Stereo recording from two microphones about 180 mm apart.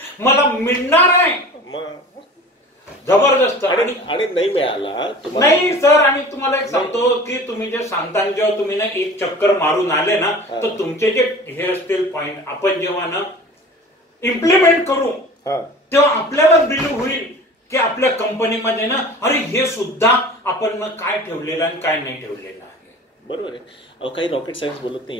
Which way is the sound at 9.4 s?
15° left (ahead or behind).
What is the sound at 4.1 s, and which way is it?
A man's voice, 30° left (ahead or behind).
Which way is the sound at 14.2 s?
15° left (ahead or behind).